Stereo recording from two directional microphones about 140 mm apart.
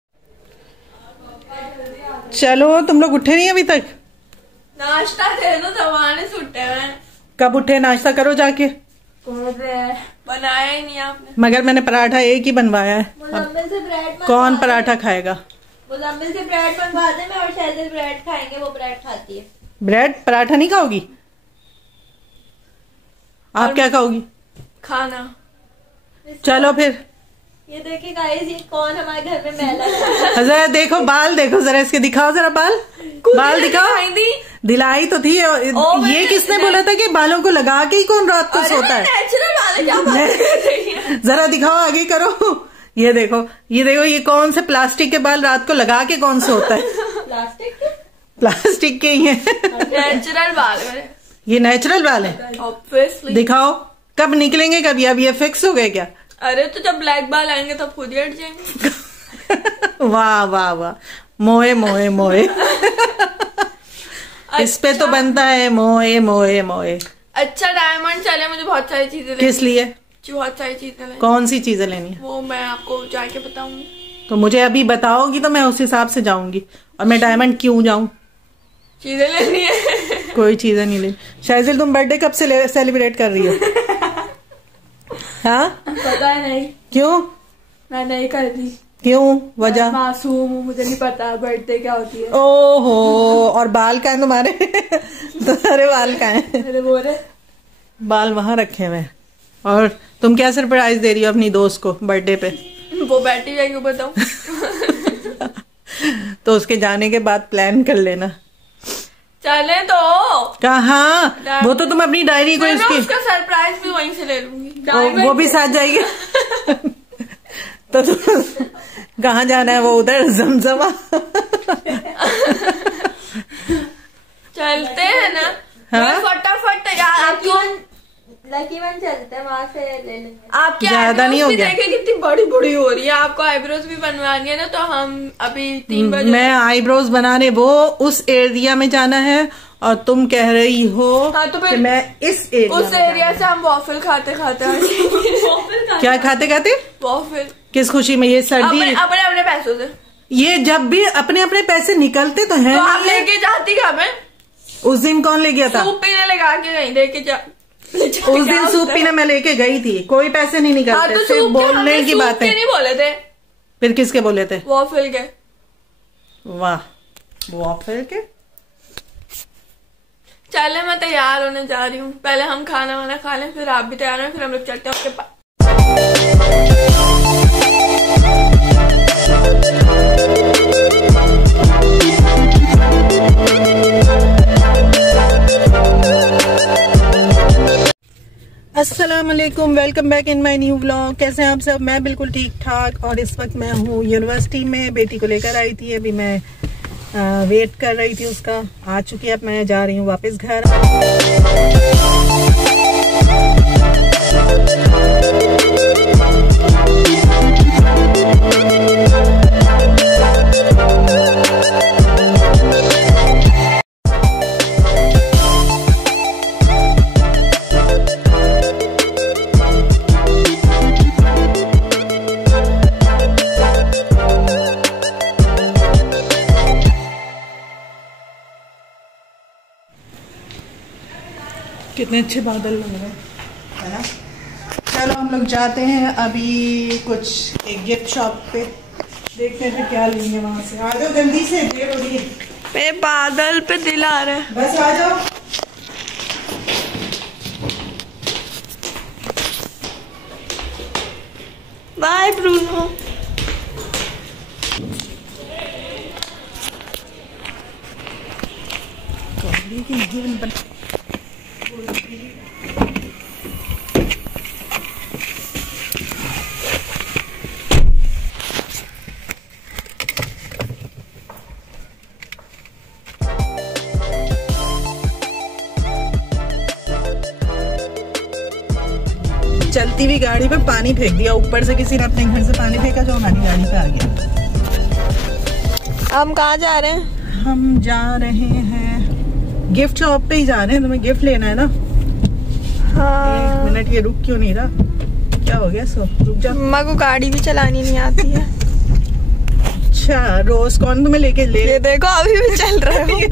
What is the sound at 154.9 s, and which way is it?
Speech, 20° right (ahead or behind).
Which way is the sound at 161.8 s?
Centre (ahead or behind).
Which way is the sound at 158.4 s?
15° left (ahead or behind).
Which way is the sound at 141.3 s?
25° left (ahead or behind).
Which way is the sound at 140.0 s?
Centre (ahead or behind).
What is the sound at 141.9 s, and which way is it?
Speech, 10° left (ahead or behind).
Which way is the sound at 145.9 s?
Centre (ahead or behind).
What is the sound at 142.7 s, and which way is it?
A woman's voice, 25° left (ahead or behind).